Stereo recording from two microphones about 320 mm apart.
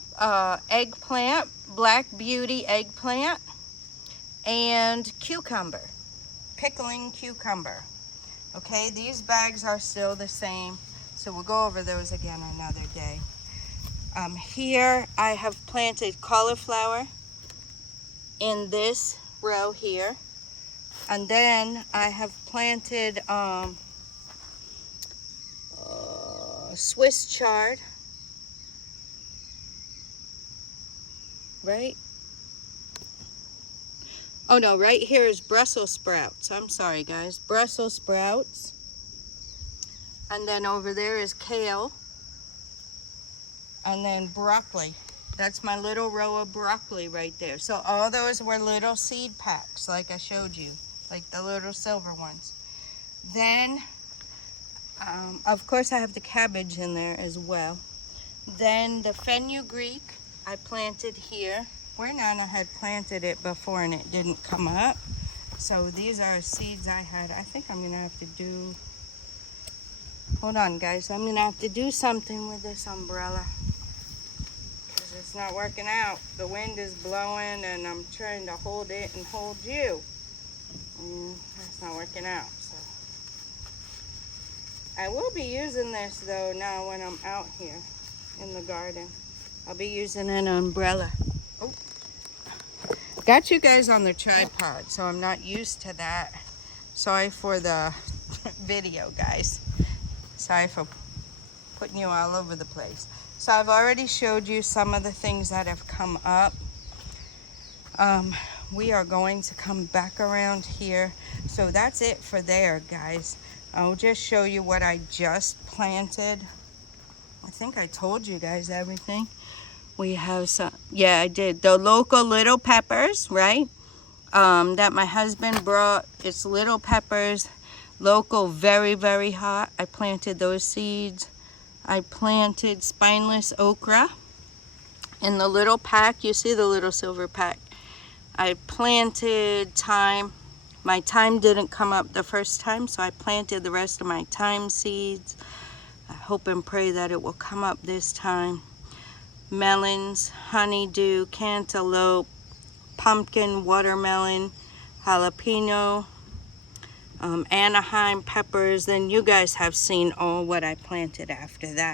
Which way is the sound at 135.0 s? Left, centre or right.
Centre.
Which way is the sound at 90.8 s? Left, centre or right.
Centre.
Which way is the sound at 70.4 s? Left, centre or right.
Centre.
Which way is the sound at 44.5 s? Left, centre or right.
Centre.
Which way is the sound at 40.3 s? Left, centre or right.
Centre.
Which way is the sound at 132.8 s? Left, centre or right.
Left.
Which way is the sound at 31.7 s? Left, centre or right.
Left.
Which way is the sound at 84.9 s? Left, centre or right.
Centre.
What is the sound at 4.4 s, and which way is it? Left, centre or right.
Speech, centre.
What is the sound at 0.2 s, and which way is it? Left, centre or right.
Speech, centre.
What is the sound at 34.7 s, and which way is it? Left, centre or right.
Speech, left.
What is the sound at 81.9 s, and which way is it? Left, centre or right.
Speech, centre.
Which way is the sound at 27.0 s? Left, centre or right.
Centre.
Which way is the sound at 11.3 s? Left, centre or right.
Centre.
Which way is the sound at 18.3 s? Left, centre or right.
Centre.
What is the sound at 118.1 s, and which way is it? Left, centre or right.
Speech, centre.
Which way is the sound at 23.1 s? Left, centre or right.
Centre.